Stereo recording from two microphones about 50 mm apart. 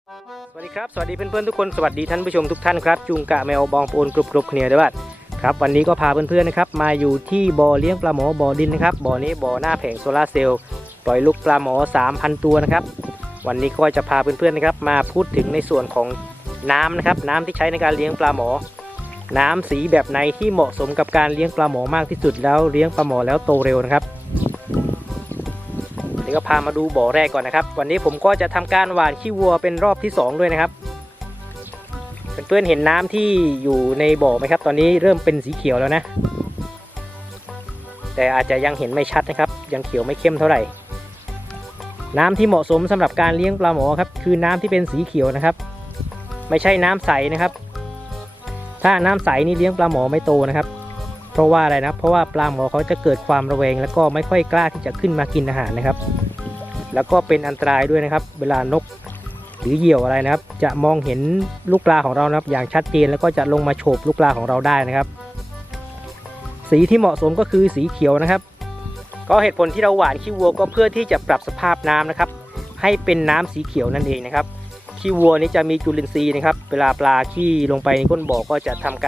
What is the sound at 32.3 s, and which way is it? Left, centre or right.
Speech, centre.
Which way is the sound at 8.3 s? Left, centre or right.
Centre.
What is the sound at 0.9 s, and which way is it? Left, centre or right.
Speech, centre.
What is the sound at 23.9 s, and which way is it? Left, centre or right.
Speech, right.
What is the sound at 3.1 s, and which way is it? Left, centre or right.
Speech, right.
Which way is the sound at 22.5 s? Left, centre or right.
Centre.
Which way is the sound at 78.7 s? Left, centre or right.
Right.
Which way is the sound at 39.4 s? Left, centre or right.
Centre.